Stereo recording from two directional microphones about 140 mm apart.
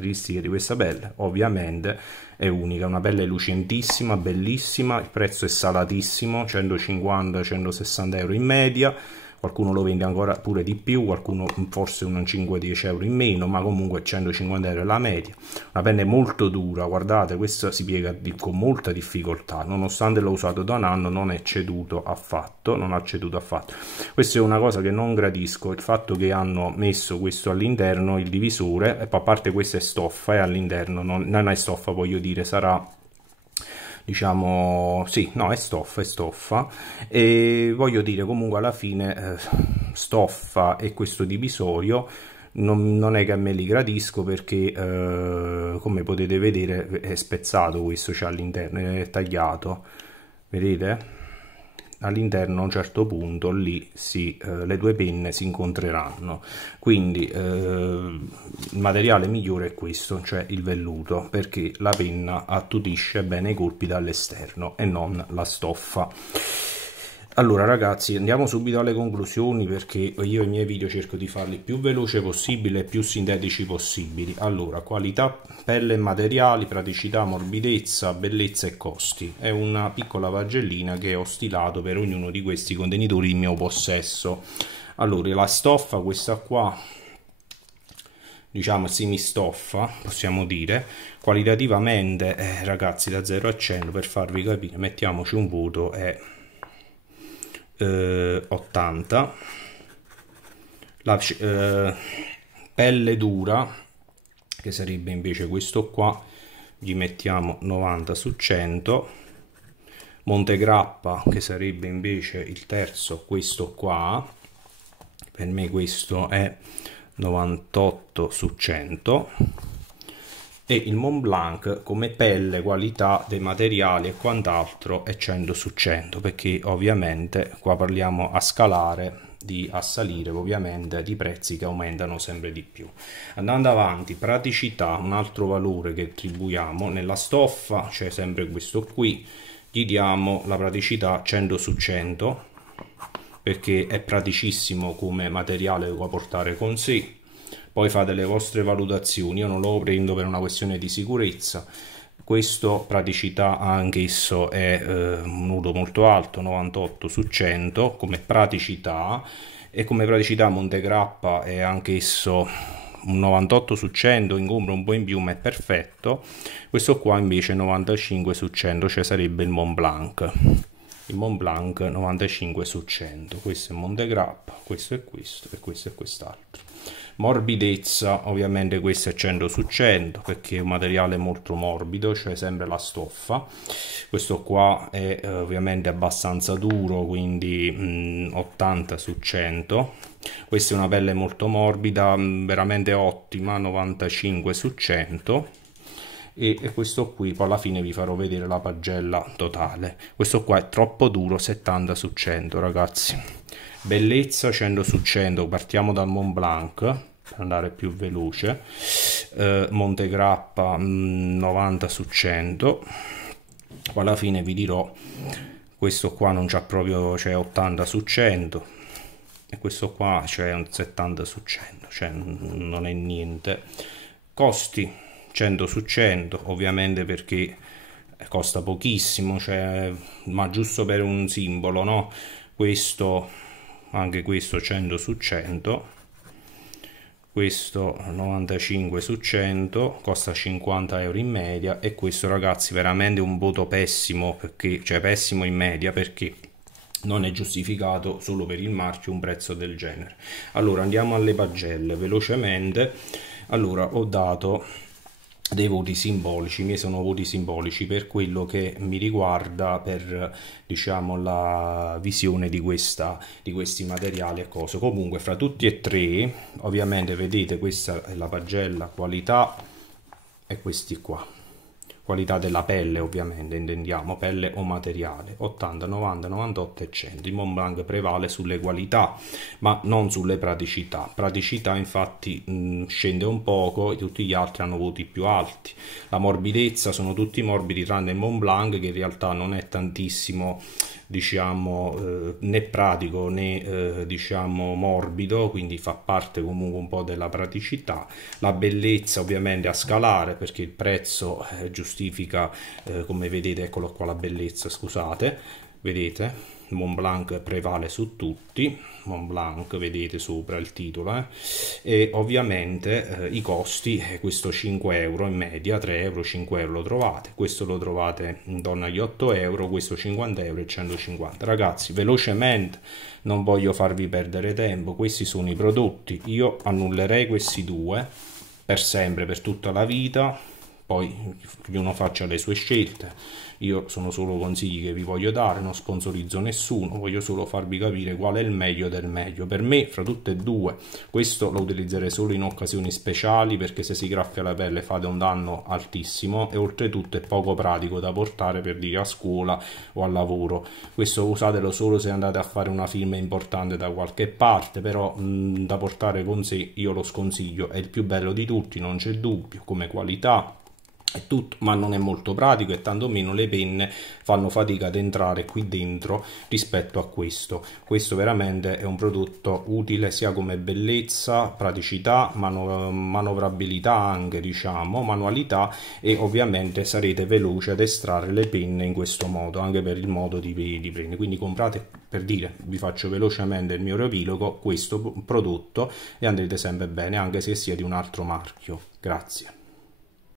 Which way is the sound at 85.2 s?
50° right (ahead or behind).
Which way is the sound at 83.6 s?
40° right (ahead or behind).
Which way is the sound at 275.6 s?
35° right (ahead or behind).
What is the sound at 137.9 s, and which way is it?
Speech, 60° right (ahead or behind).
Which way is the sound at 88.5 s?
45° right (ahead or behind).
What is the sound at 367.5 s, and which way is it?
Speech, 35° right (ahead or behind).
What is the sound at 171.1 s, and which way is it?
Speech, 35° right (ahead or behind).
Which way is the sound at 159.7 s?
70° right (ahead or behind).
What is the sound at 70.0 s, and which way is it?
Speech, 45° right (ahead or behind).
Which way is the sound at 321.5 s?
50° right (ahead or behind).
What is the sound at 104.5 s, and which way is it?
Speech, 75° right (ahead or behind).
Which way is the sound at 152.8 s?
40° right (ahead or behind).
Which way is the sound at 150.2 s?
30° right (ahead or behind).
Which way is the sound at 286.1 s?
45° right (ahead or behind).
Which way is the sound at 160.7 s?
55° right (ahead or behind).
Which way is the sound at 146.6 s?
55° right (ahead or behind).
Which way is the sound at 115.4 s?
70° right (ahead or behind).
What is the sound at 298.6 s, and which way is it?
Speech, 65° right (ahead or behind).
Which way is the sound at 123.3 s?
50° right (ahead or behind).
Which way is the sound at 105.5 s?
45° right (ahead or behind).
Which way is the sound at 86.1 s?
30° right (ahead or behind).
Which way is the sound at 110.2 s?
60° right (ahead or behind).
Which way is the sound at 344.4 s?
35° right (ahead or behind).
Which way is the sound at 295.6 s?
45° right (ahead or behind).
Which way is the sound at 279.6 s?
55° right (ahead or behind).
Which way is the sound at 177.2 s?
40° right (ahead or behind).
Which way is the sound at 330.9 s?
50° right (ahead or behind).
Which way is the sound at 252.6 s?
55° right (ahead or behind).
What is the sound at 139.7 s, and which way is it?
Speech, 50° right (ahead or behind).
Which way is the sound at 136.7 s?
60° right (ahead or behind).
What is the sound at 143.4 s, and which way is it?
Speech, 55° right (ahead or behind).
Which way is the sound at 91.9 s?
60° right (ahead or behind).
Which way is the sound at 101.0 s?
75° right (ahead or behind).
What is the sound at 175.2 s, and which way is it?
Speech, 40° right (ahead or behind).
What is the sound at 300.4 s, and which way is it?
Speech, 45° right (ahead or behind).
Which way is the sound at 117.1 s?
60° right (ahead or behind).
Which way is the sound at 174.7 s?
60° right (ahead or behind).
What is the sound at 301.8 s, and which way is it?
Speech, 70° right (ahead or behind).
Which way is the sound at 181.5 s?
35° right (ahead or behind).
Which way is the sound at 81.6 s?
55° right (ahead or behind).